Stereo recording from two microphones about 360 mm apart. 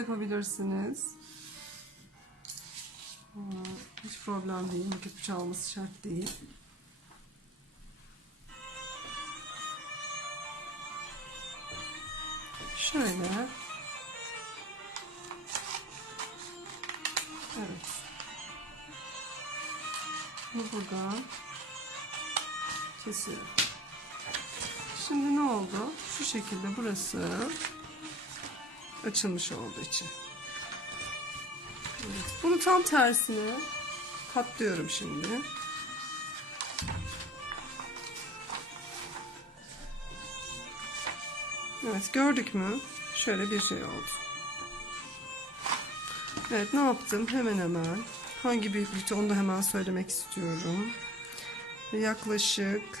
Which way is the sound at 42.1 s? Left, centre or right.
Centre.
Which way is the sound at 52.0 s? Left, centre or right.
Centre.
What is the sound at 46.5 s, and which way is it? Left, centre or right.
Speech, centre.